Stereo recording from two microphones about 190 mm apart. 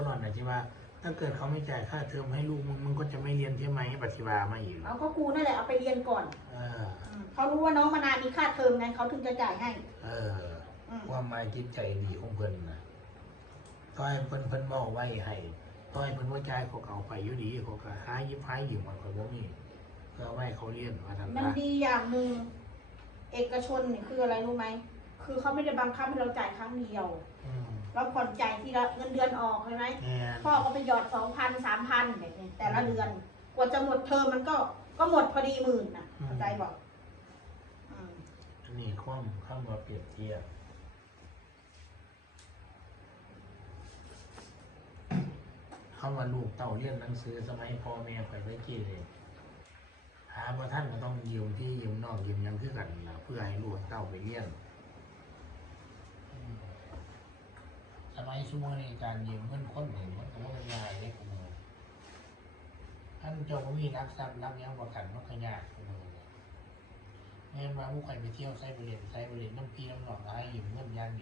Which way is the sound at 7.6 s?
Centre (ahead or behind).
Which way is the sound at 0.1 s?
15° left (ahead or behind).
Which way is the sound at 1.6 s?
15° left (ahead or behind).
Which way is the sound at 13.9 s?
15° left (ahead or behind).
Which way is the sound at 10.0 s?
15° left (ahead or behind).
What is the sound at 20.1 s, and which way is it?
A man's voice, 15° left (ahead or behind).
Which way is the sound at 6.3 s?
15° left (ahead or behind).